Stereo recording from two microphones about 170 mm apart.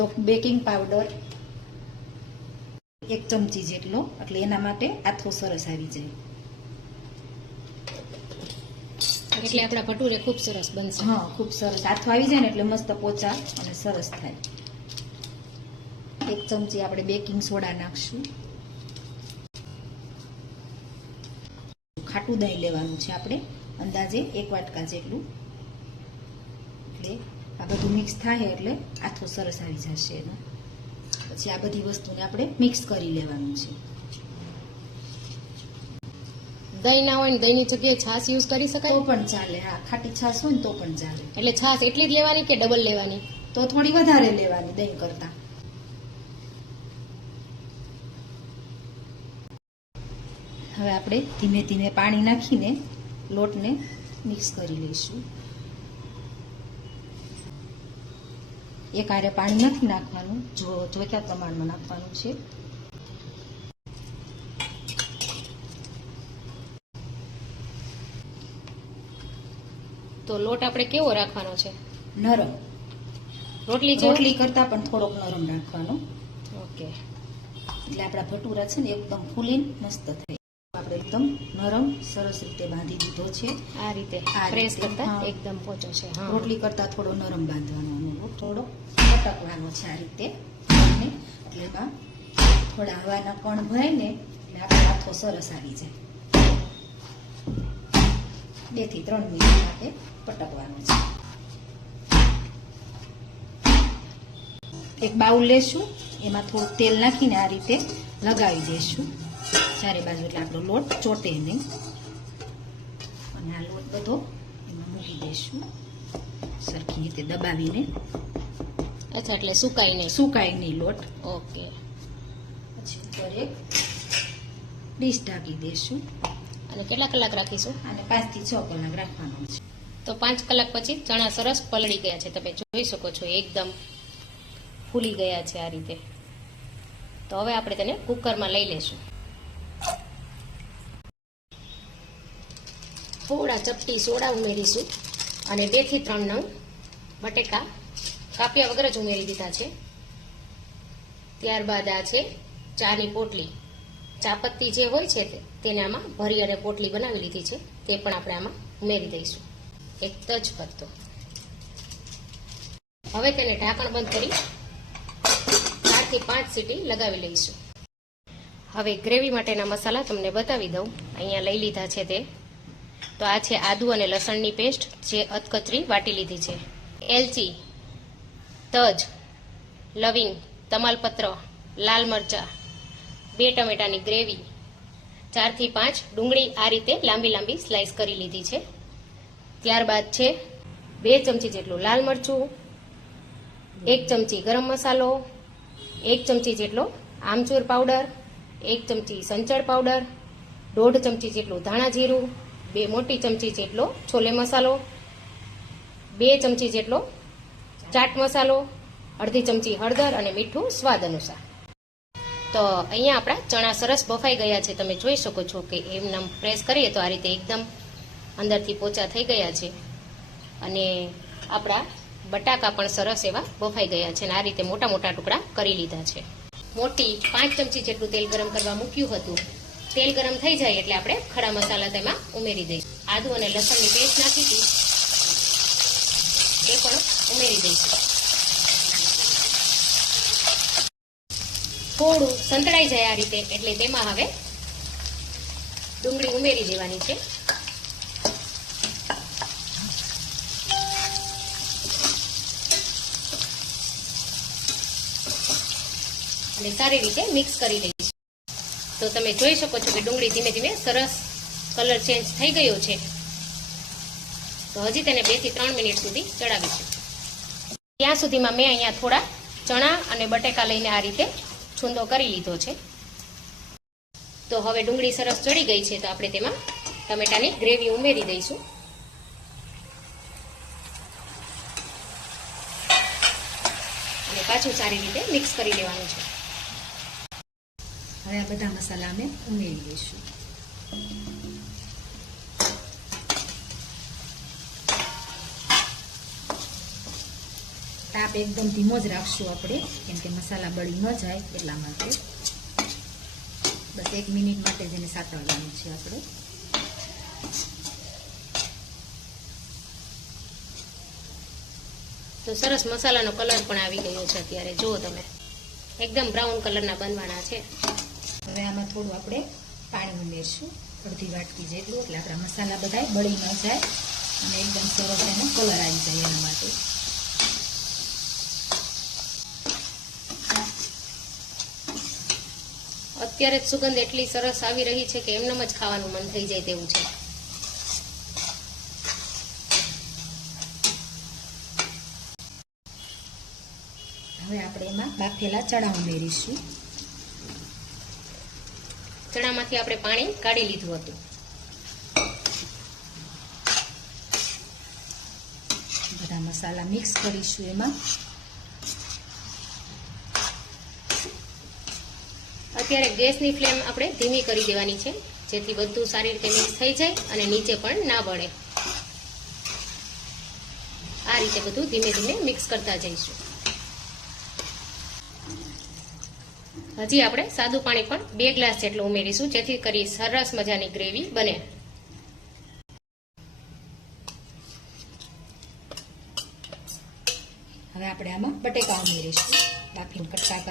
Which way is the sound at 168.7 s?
10° right (ahead or behind).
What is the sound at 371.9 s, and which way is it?
A woman's voice, 15° right (ahead or behind).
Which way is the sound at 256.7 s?
10° right (ahead or behind).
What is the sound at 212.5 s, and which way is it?
A woman's voice, 5° right (ahead or behind).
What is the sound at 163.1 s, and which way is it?
Speech, 20° right (ahead or behind).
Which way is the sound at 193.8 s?
10° left (ahead or behind).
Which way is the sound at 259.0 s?
Centre (ahead or behind).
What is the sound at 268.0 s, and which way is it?
Speech, 5° right (ahead or behind).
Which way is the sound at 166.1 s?
20° right (ahead or behind).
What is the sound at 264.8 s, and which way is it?
Speech, centre (ahead or behind).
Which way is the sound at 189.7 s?
5° right (ahead or behind).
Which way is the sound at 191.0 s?
5° left (ahead or behind).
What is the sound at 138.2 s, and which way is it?
A woman's voice, centre (ahead or behind).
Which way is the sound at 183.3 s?
10° right (ahead or behind).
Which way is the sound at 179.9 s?
5° right (ahead or behind).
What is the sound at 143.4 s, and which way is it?
A woman's voice, 25° right (ahead or behind).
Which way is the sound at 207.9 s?
5° left (ahead or behind).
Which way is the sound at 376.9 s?
5° right (ahead or behind).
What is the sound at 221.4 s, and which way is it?
A woman's voice, 30° right (ahead or behind).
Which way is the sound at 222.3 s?
10° right (ahead or behind).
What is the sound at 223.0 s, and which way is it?
A woman's voice, centre (ahead or behind).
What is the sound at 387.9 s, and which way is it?
Speech, 50° right (ahead or behind).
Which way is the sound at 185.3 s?
5° right (ahead or behind).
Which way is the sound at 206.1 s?
10° left (ahead or behind).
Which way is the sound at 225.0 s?
5° right (ahead or behind).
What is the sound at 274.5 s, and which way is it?
A woman's voice, 10° right (ahead or behind).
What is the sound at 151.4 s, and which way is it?
A woman's voice, 20° right (ahead or behind).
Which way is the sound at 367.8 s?
15° right (ahead or behind).